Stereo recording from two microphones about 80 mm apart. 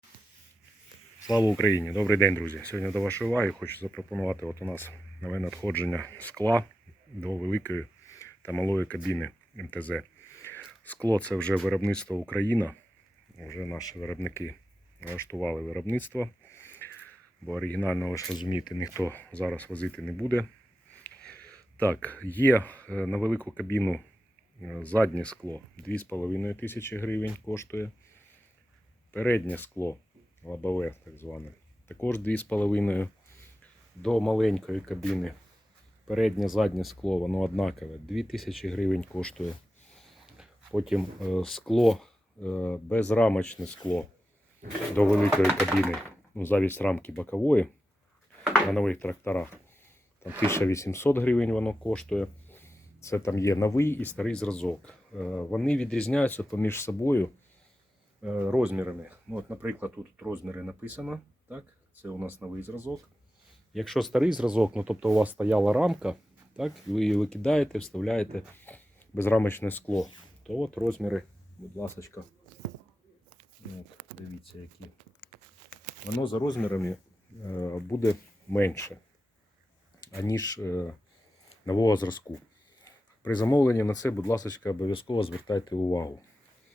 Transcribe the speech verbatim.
Слава Україні! Добрий день, друзі! Сьогодні до вашої уваги хочу запропонувати, от у нас нове надходження скла до великої та малої кабіни ем те зет. Скло це вже виробництво Україна. Вже наші виробники влаштували виробництво. Бо оригінально, ви ж розумієте, ніхто зараз возити не буде. Так, є на велику кабіну заднє скло дві з половиною тисячі гривень коштує. Переднє скло, лобове так зване, також дві з половиною. До маленької кабіни переднє, заднє скло, воно однакове, дві тисячі гривень коштує. Потім скло, безрамочне скло до великої кабіни, ну, замість рамки бокової на нових тракторах. Там тисяча вісімсот гривень воно коштує. Це там є новий і старий зразок. Вони відрізняються поміж собою розмірами. Ну, от, наприклад, тут розміри написано. Так? Це у нас новий зразок. Якщо старий зразок, ну, тобто у вас стояла рамка, так? Ви її викидаєте, вставляєте безрамочне скло, то от розміри, будь ласка, от, дивіться які. Воно за розмірами е, буде менше, аніж е, нового зразку. При замовленні на це, будь ласка, обов'язково звертайте увагу.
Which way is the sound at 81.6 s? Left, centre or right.
Left.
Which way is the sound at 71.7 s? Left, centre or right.
Left.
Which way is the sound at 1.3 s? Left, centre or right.
Left.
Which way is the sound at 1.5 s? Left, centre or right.
Left.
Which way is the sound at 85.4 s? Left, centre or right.
Left.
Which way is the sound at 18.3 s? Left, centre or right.
Left.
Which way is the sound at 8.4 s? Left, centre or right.
Left.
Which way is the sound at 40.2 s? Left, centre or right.
Centre.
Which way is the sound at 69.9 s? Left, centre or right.
Centre.